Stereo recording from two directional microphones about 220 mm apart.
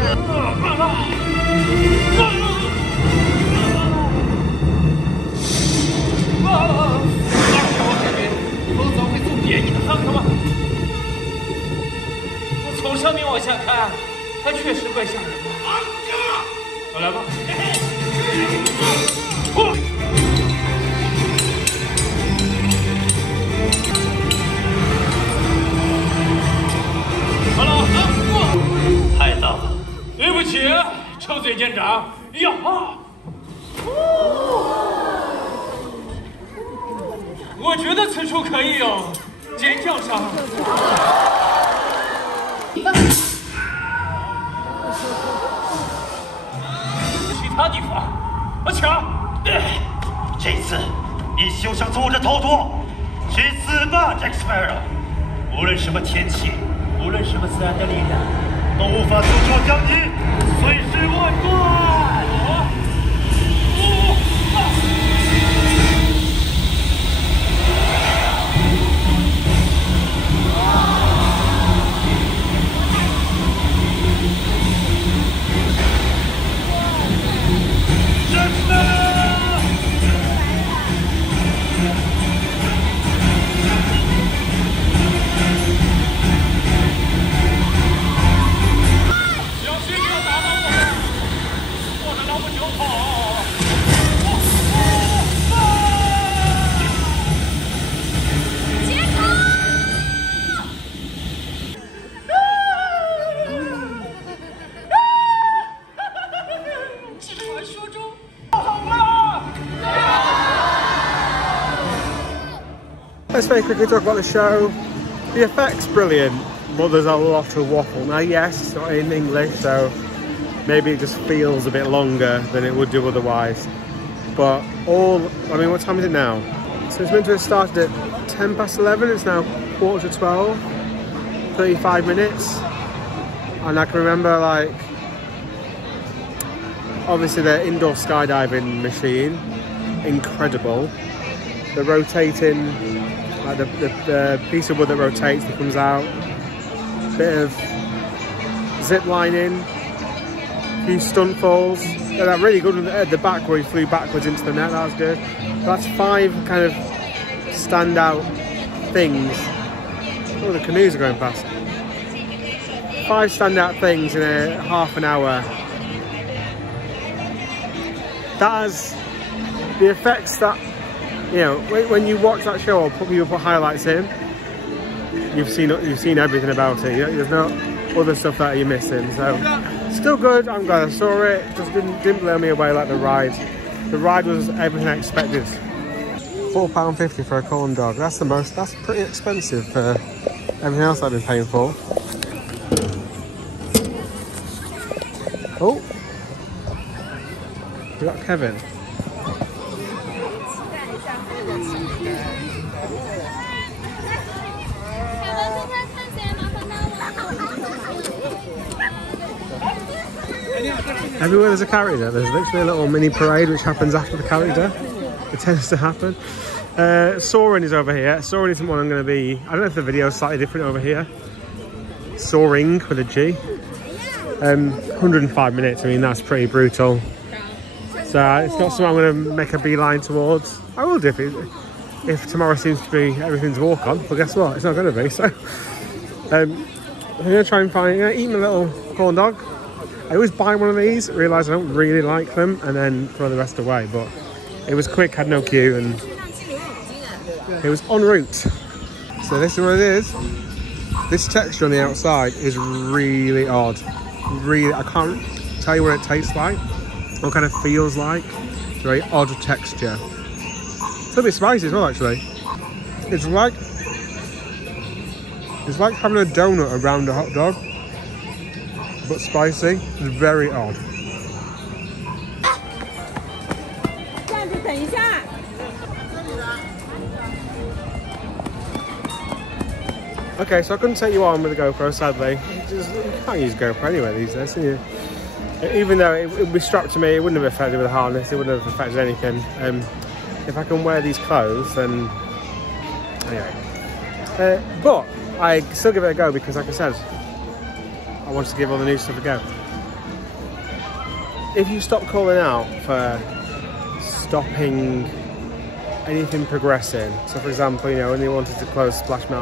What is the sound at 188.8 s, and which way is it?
Speech, centre (ahead or behind).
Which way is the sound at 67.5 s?
Centre (ahead or behind).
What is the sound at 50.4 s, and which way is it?
A man's voice, centre (ahead or behind).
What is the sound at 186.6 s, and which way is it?
Speech, 15° left (ahead or behind).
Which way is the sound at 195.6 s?
25° left (ahead or behind).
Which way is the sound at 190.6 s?
20° left (ahead or behind).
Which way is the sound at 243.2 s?
10° left (ahead or behind).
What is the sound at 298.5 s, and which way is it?
Speech, centre (ahead or behind).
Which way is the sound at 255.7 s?
5° left (ahead or behind).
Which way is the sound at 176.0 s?
5° right (ahead or behind).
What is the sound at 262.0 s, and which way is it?
Speech, 5° left (ahead or behind).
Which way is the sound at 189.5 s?
15° left (ahead or behind).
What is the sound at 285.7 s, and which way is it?
Speech, 5° right (ahead or behind).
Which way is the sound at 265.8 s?
15° left (ahead or behind).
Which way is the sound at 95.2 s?
Centre (ahead or behind).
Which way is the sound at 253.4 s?
20° left (ahead or behind).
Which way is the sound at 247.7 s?
20° left (ahead or behind).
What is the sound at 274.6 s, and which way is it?
Music, 45° left (ahead or behind).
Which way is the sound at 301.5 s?
5° right (ahead or behind).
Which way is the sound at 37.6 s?
Centre (ahead or behind).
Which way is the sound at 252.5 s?
Centre (ahead or behind).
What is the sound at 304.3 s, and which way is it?
Speech, 5° right (ahead or behind).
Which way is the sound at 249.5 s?
10° left (ahead or behind).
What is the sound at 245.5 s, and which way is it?
Speech, 15° left (ahead or behind).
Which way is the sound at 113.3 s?
10° right (ahead or behind).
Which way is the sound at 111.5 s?
Centre (ahead or behind).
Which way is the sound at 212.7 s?
20° left (ahead or behind).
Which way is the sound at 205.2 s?
Centre (ahead or behind).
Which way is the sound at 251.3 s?
15° left (ahead or behind).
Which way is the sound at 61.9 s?
Centre (ahead or behind).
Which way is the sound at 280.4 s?
5° right (ahead or behind).